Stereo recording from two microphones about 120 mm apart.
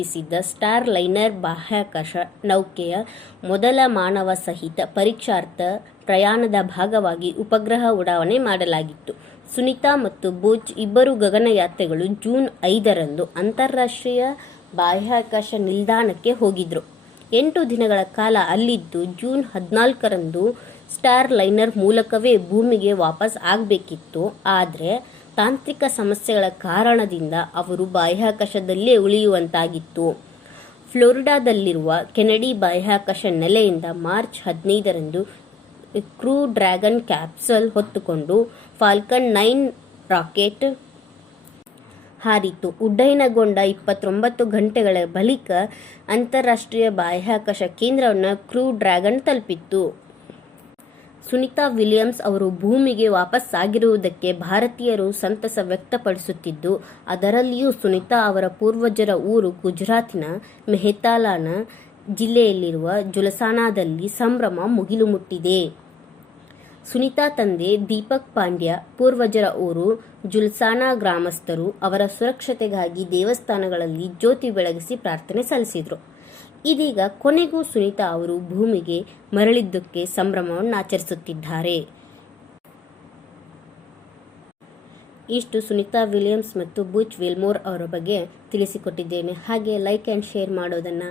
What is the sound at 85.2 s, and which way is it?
Speech, 20° left (ahead or behind).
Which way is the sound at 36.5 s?
20° left (ahead or behind).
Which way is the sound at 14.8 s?
30° left (ahead or behind).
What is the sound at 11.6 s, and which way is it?
A woman's voice, 15° left (ahead or behind).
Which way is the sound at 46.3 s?
15° left (ahead or behind).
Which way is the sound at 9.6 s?
15° left (ahead or behind).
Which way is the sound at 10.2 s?
55° left (ahead or behind).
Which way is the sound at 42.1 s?
15° left (ahead or behind).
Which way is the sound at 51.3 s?
15° left (ahead or behind).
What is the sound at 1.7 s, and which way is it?
A woman's voice, 15° left (ahead or behind).